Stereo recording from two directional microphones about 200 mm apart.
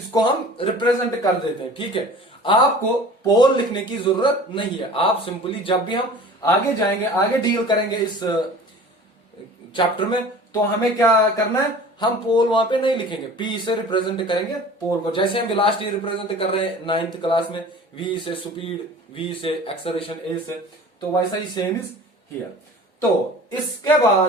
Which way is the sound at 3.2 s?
20° left (ahead or behind).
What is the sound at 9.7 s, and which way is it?
Speech, 25° left (ahead or behind).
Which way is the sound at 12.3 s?
25° left (ahead or behind).